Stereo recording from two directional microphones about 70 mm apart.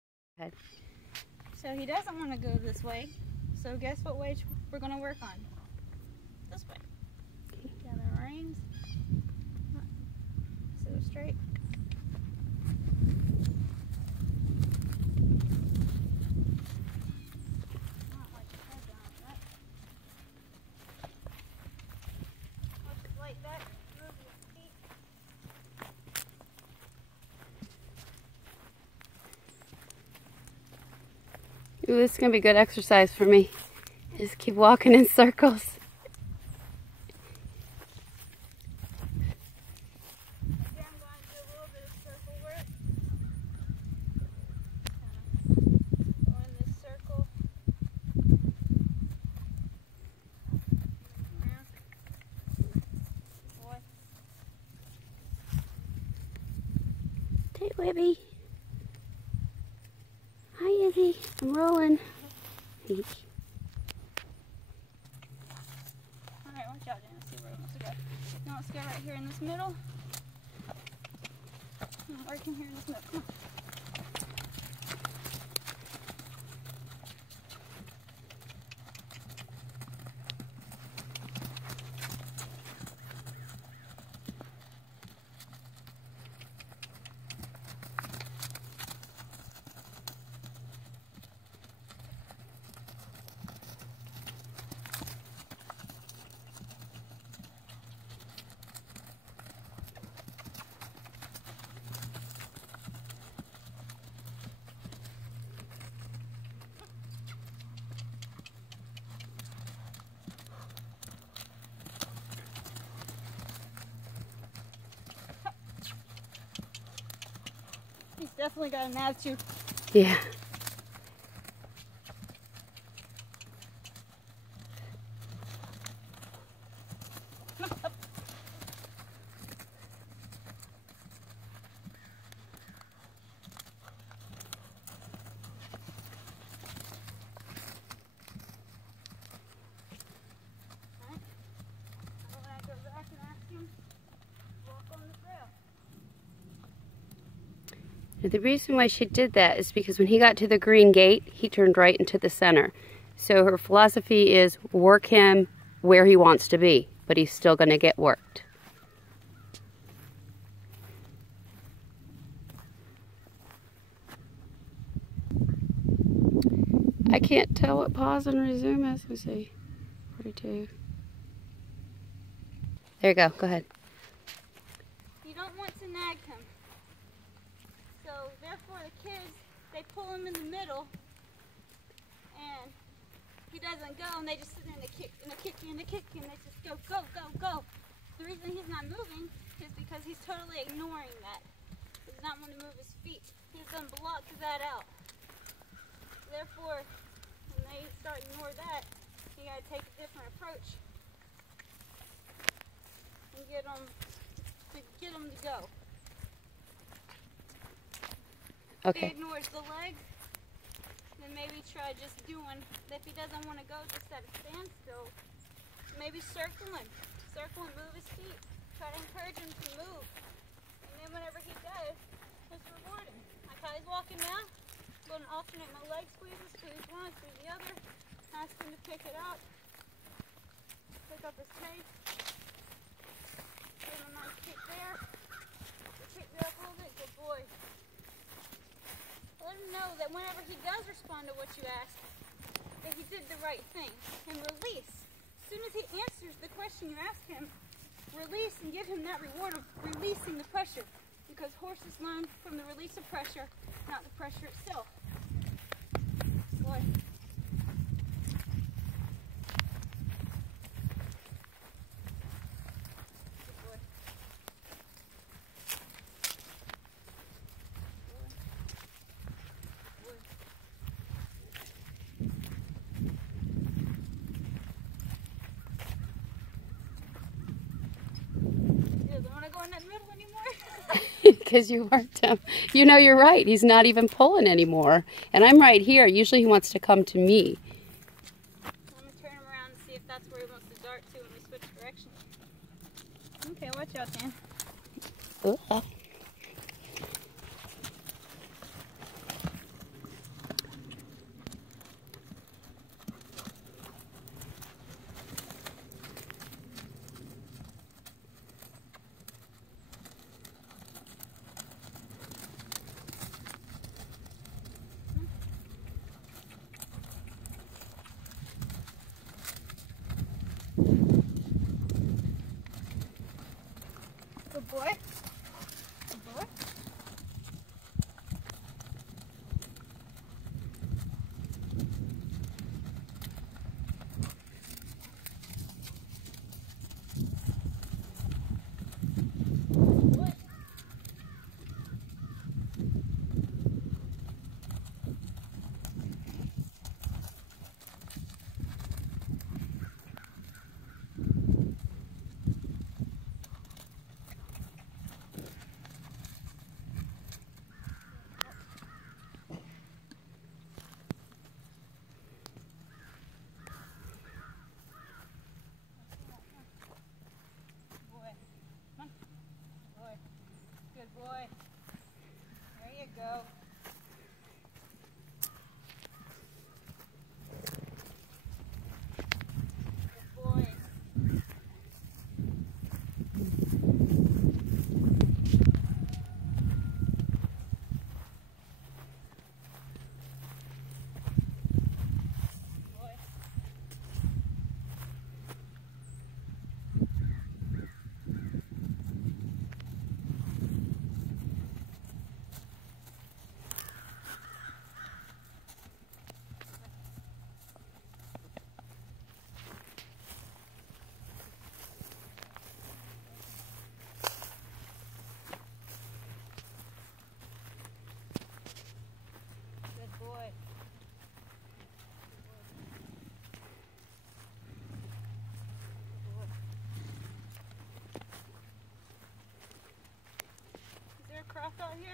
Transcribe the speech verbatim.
Okay. So he doesn't want to go this way. So guess what way we're going to work on? This way. Got our reins. So straight. Ooh, this is going to be good exercise for me. Just keep walking in circles. Okay, I'm going to do a little bit of circle work. Go in this circle. Around. Boy. Hey, Libby. Hi, Izzy. I'm rolling. Alright, watch out, Dan. Let's see where it wants to go. Now let's go right here in this middle. I'm working here in this middle. Come on. He's definitely got an attitude. Yeah. The reason why she did that is because when he got to the green gate, he turned right into the center. So her philosophy is work him where he wants to be, but he's still going to get worked. I can't tell what pause and resume is. Let me see. forty-two. There you go. Go ahead. You don't want to nag him. So therefore the kids, they pull him in the middle and he doesn't go and they just sit there and they kick and they kick and they kick and they just go, go, go, go. The reason he's not moving is because he's totally ignoring that. He does not want to move his feet. He's going to block that out. Therefore, when they start to ignore that, you got to take a different approach and get them to get them to go. Okay. If he ignores the legs, then maybe try just doing, if he doesn't want to go just at a standstill, maybe circle him. Circle and move his feet. Try to encourage him to move. And then whenever he does, just reward him. Like how he's walking now, I'm going to alternate my leg squeezes, squeeze one, squeeze the other. Ask him to pick it up. Pick up the snake. Give him a nice kick there. Kick me up a little bit. Good boy. Let him know that whenever he does respond to what you ask, that he did the right thing. And release. As soon as he answers the question you ask him, release and give him that reward of releasing the pressure. Because horses learn from the release of pressure, not the pressure itself. Boy. Because you worked him. You know, you're right. He's not even pulling anymore. And I'm right here. Usually he wants to come to me. I'm going to turn him around and see if that's where he wants to dart to when we switch directions. Okay, watch out, Dan. Uh. Good boy. Good boy. Good boy. There you go. Good boy. Craft out here?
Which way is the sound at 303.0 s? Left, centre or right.
Centre.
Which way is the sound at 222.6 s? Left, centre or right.
Centre.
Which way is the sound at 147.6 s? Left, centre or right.
Left.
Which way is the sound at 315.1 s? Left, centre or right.
Right.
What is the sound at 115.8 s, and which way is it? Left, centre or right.
Rodents, centre.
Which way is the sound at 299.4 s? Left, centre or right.
Right.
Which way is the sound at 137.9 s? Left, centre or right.
Right.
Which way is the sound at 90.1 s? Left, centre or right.
Left.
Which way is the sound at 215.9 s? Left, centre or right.
Centre.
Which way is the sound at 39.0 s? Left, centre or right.
Right.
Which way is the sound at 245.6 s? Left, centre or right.
Right.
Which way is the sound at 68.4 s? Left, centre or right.
Centre.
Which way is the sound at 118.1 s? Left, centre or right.
Left.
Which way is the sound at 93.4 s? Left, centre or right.
Right.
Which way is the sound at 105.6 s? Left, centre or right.
Right.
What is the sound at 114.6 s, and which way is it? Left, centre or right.
Chicken, right.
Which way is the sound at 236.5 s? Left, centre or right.
Left.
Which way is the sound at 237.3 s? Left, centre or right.
Right.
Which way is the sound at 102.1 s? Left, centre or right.
Left.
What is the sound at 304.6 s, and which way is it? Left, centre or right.
Clip-clop, centre.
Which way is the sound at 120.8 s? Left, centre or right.
Right.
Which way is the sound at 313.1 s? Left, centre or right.
Right.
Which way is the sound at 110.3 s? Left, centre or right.
Centre.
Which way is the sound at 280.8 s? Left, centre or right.
Left.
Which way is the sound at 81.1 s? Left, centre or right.
Right.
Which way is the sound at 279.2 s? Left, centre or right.
Centre.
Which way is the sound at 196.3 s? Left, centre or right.
Centre.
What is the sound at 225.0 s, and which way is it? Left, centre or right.
Speech, centre.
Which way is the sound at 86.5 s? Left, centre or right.
Right.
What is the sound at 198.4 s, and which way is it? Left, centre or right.
Speech, centre.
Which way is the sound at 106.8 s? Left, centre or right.
Centre.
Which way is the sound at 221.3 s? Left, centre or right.
Left.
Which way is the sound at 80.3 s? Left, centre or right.
Left.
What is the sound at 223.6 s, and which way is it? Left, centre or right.
Speech, centre.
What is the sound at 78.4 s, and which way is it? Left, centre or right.
Engine, centre.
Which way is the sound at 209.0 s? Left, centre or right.
Centre.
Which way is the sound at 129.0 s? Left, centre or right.
Right.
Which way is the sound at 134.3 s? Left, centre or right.
Left.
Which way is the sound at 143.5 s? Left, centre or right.
Centre.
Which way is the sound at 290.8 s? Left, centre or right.
Centre.